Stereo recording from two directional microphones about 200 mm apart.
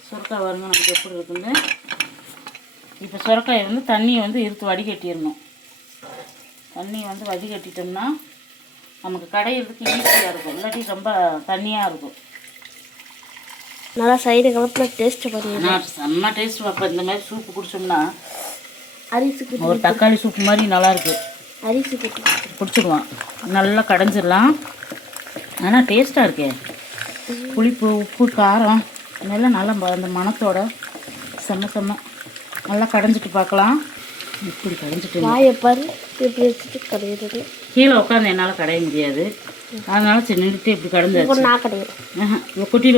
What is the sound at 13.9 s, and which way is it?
Speech, 5° left (ahead or behind).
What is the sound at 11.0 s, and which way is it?
Speech, 15° left (ahead or behind).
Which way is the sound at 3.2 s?
15° left (ahead or behind).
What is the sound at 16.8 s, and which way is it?
Speech, centre (ahead or behind).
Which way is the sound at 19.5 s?
15° left (ahead or behind).